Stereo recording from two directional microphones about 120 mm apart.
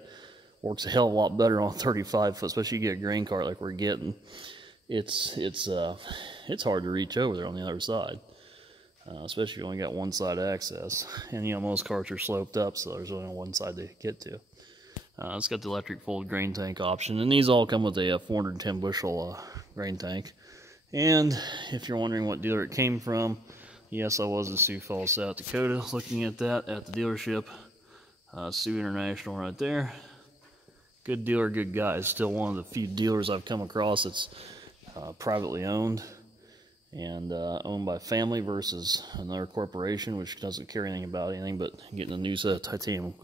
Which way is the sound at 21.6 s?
35° right (ahead or behind).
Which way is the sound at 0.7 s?
35° right (ahead or behind).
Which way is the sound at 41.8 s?
50° right (ahead or behind).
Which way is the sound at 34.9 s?
30° right (ahead or behind).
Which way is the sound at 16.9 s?
60° right (ahead or behind).